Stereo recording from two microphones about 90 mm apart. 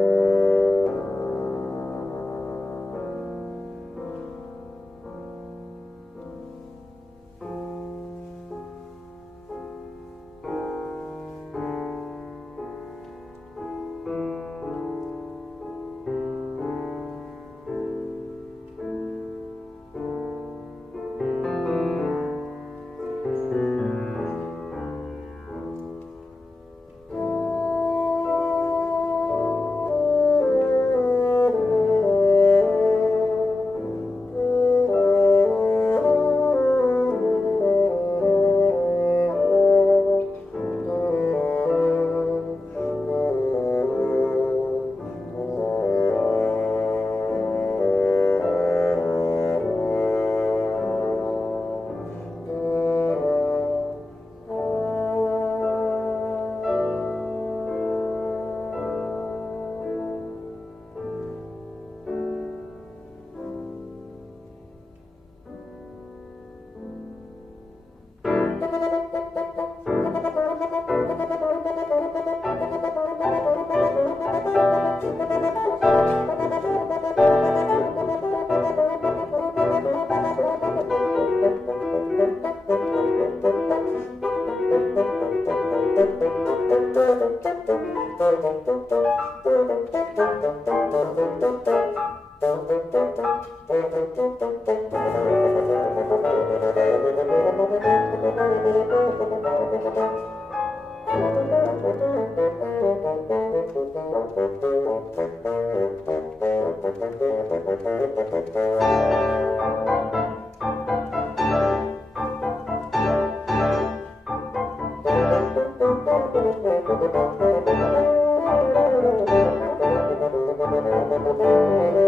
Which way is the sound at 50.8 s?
10° left (ahead or behind).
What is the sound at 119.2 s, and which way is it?
Music, centre (ahead or behind).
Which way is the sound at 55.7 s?
10° left (ahead or behind).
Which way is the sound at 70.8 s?
Centre (ahead or behind).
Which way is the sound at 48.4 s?
5° left (ahead or behind).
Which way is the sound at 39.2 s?
5° left (ahead or behind).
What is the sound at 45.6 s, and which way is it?
Music, 15° left (ahead or behind).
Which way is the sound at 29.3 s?
10° left (ahead or behind).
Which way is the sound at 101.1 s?
5° left (ahead or behind).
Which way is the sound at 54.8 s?
20° left (ahead or behind).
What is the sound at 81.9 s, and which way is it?
Music, 10° left (ahead or behind).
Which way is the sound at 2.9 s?
Centre (ahead or behind).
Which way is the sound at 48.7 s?
20° left (ahead or behind).